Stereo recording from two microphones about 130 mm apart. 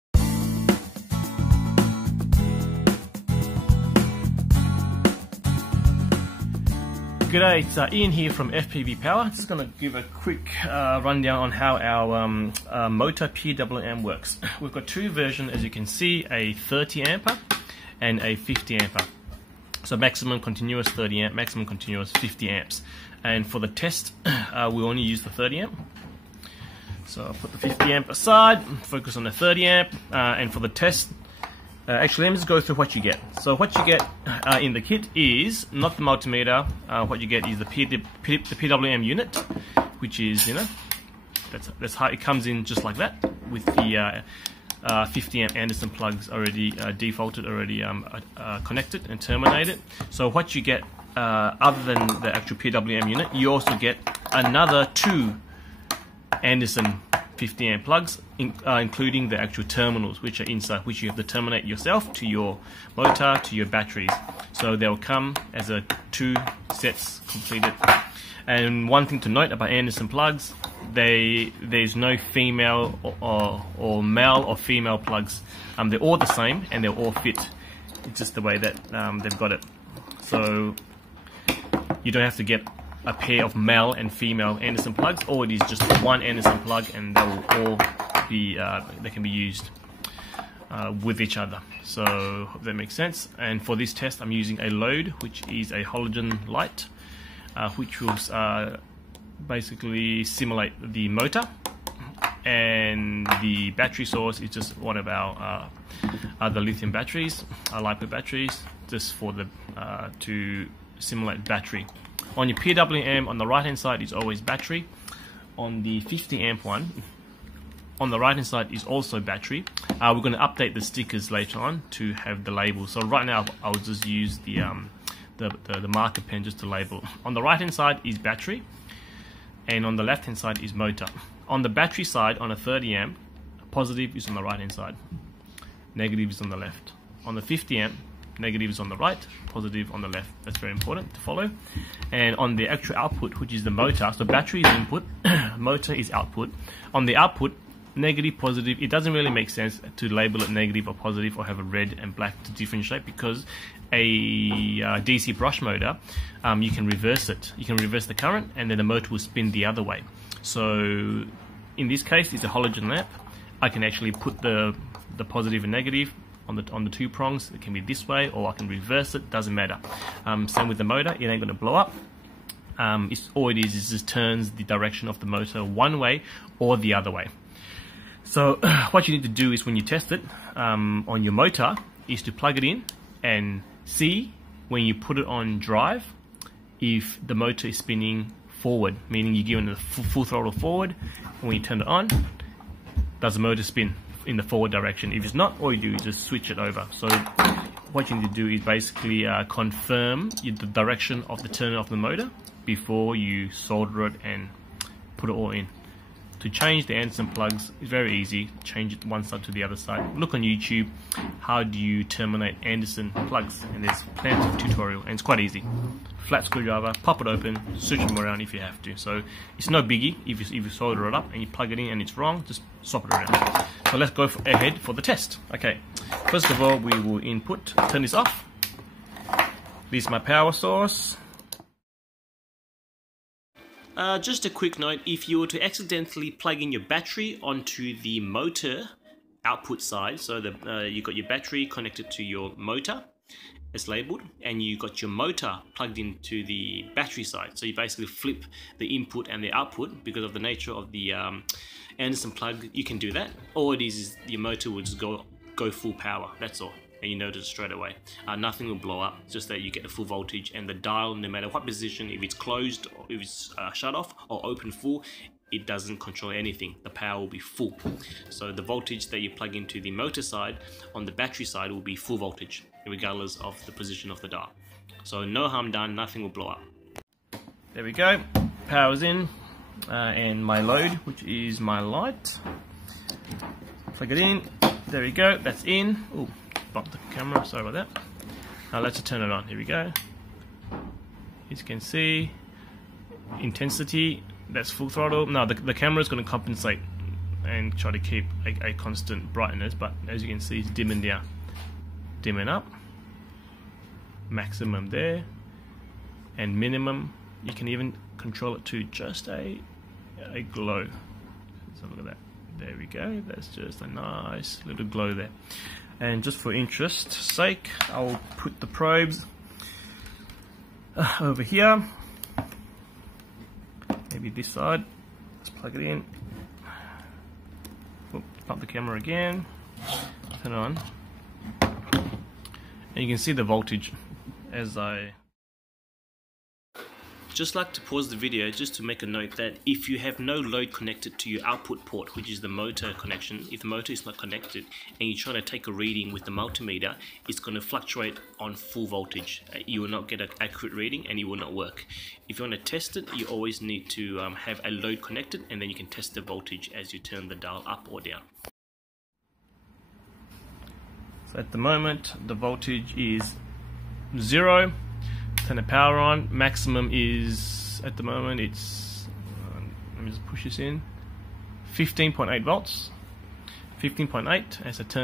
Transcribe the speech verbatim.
G'day, it's uh, Ian here from F P V Power. Just going to give a quick uh, rundown on how our um, uh, motor P W M works. We've got two versions, as you can see, a thirty ampere and a fifty ampere. So maximum continuous thirty amp, maximum continuous fifty amps. And for the test, uh, we only use the thirty amp. So I'll put the fifty amp aside, focus on the thirty amp, uh, and for the test, Uh, actually, let me just go through what you get. So what you get uh, in the kit is not the multimeter. Uh, what you get is the, P the P W M unit, which is, you know, that's that's how it comes in, just like that, with the uh, uh, fifty amp Anderson plugs already uh, defaulted, already um, uh, connected and terminated. So what you get, uh, other than the actual P W M unit, you also get another two Anderson fifty amp plugs, in, uh, including the actual terminals which are inside, which you have to terminate yourself to your motor, to your batteries. So they'll come as a two sets completed. And one thing to note about Anderson plugs, they there's no female or, or, or male or female plugs. Um, they're all the same and they're all fit. It's just the way that um, they've got it. So you don't have to get a pair of male and female Anderson plugs, or it is just one Anderson plug, and they will all be uh, they can be used uh, with each other. So hope that makes sense. And for this test, I'm using a load, which is a halogen light, uh, which will uh, basically simulate the motor, and the battery source is just one of our uh, other lithium batteries, our LiPo batteries, just for the uh, to simulate battery. On your P W M, on the right hand side is always battery. On the fifty amp one, on the right hand side is also battery. Uh, we're going to update the stickers later on to have the label. So right now I'll just use the, um, the, the, the marker pen just to label. On the right hand side is battery, and on the left hand side is motor. On the battery side, on a thirty amp, positive is on the right hand side, negative is on the left. On the fifty amp, negative is on the right, positive on the left. That's very important to follow. And on the actual output, which is the motor, so battery is input, motor is output. On the output, negative, positive, it doesn't really make sense to label it negative or positive or have a red and black to differentiate, because a uh, D C brush motor, um, you can reverse it. You can reverse the current and then the motor will spin the other way. So in this case, it's a halogen lamp. I can actually put the, the positive and negative on the on the two prongs. It can be this way, or I can reverse it, doesn't matter. Um, same with the motor, it ain't going to blow up. Um, it's, all it is is just turns the direction of the motor one way or the other way. So what you need to do is, when you test it um, on your motor, is to plug it in and see when you put it on drive if the motor is spinning forward, meaning you're giving it a full, full throttle forward, and when you turn it on, does the motor spin in the forward direction? If it's not, all you do is just switch it over. So what you need to do is basically uh, confirm the direction of the turn of the motor before you solder it and put it all in. To change the Anderson plugs is very easy. Change it one side to the other side. Look on YouTube, how do you terminate Anderson plugs, and there's plenty of tutorial, and it's quite easy. Flat screwdriver, pop it open, switch them around if you have to. So it's no biggie. If you, if you solder it up and you plug it in and it's wrong, just swap it around. So let's go for, ahead for the test. Okay, first of all we will input, turn this off. This is my power source. Uh, just a quick note, if you were to accidentally plug in your battery onto the motor output side, so the, uh, you got your battery connected to your motor as labeled, and you got your motor plugged into the battery side, so you basically flip the input and the output because of the nature of the um, Anderson plug, you can do that. All it is is your motor will just go, go full power, that's all. And you notice straight away. Uh, nothing will blow up, just that you get the full voltage, and the dial, no matter what position, if it's closed, or if it's uh, shut off or open full, it doesn't control anything. The power will be full. So the voltage that you plug into the motor side on the battery side will be full voltage, regardless of the position of the dial. So no harm done, nothing will blow up. There we go, power's in, uh, and my load, which is my light. Plug it in, there we go, that's in. Ooh. Bump the camera, sorry about that. Now let's turn it on. Here we go. As you can see, intensity, that's full throttle. Now the, the camera is going to compensate and try to keep a, a constant brightness, but as you can see, it's dimming down, dimming up, maximum there, and minimum. You can even control it to just a a glow. So look at that. There we go. That's just a nice little glow there. And just for interest's sake, I'll put the probes uh, over here. Maybe this side. Let's plug it in. Oop, pump the camera again. Turn it on. And you can see the voltage as I... Just like to pause the video just to make a note that if you have no load connected to your output port, which is the motor connection, if the motor is not connected and you try to take a reading with the multimeter, it's going to fluctuate on full voltage. You will not get an accurate reading and it will not work. If you want to test it, you always need to um, have a load connected, and then you can test the voltage as you turn the dial up or down. So at the moment the voltage is zero. Turn the power on. Maximum is, at the moment, it's, uh, let me just push this in, fifteen point eight volts. fifteen point eight as I turn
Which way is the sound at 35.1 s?
Centre (ahead or behind).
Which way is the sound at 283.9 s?
25° right (ahead or behind).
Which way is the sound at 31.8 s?
20° left (ahead or behind).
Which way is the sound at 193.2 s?
5° right (ahead or behind).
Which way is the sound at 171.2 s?
20° right (ahead or behind).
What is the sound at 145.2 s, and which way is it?
Speech, 15° right (ahead or behind).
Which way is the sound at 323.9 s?
20° right (ahead or behind).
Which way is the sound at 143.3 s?
10° left (ahead or behind).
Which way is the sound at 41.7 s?
Centre (ahead or behind).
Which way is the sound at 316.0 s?
25° right (ahead or behind).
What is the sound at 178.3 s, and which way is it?
Speech, 15° right (ahead or behind).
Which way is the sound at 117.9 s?
Centre (ahead or behind).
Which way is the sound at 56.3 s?
Centre (ahead or behind).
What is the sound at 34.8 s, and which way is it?
Speech, 15° right (ahead or behind).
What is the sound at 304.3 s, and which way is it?
Speech, centre (ahead or behind).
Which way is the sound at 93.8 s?
Centre (ahead or behind).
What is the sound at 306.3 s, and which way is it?
Speech, centre (ahead or behind).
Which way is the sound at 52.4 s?
Centre (ahead or behind).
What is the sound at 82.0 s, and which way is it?
Speech, centre (ahead or behind).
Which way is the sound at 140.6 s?
Centre (ahead or behind).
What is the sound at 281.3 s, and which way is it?
Speech, 10° right (ahead or behind).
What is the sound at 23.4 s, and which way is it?
Speech, centre (ahead or behind).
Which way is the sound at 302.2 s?
Centre (ahead or behind).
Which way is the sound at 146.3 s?
Centre (ahead or behind).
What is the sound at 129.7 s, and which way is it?
Speech, centre (ahead or behind).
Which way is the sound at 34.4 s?
Centre (ahead or behind).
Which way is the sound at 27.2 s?
10° left (ahead or behind).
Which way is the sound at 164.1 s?
10° right (ahead or behind).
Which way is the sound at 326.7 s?
10° right (ahead or behind).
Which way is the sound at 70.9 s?
Centre (ahead or behind).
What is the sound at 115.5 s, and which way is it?
Speech, 40° left (ahead or behind).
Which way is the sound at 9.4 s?
25° right (ahead or behind).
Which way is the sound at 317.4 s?
Centre (ahead or behind).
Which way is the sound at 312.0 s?
5° left (ahead or behind).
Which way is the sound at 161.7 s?
10° right (ahead or behind).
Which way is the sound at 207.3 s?
25° right (ahead or behind).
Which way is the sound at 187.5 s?
5° right (ahead or behind).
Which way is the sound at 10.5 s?
10° right (ahead or behind).